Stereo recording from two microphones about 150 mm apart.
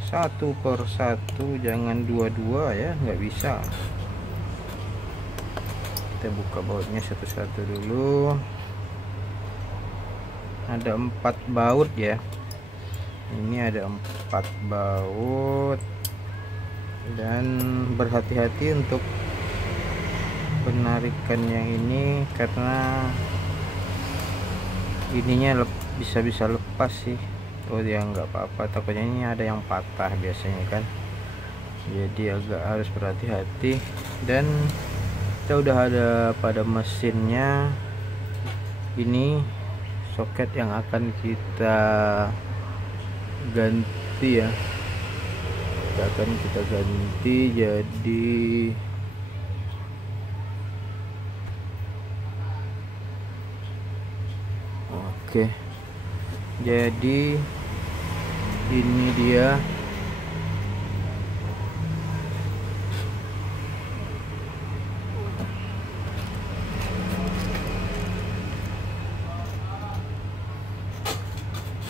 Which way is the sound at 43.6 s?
15° right (ahead or behind).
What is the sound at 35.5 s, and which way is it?
Speech, 10° right (ahead or behind).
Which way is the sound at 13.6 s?
15° right (ahead or behind).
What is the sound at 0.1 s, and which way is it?
Speech, 15° right (ahead or behind).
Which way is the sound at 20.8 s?
20° right (ahead or behind).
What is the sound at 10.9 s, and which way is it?
Speech, 5° right (ahead or behind).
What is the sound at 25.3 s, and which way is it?
Speech, 15° right (ahead or behind).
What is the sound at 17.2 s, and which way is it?
Speech, 30° right (ahead or behind).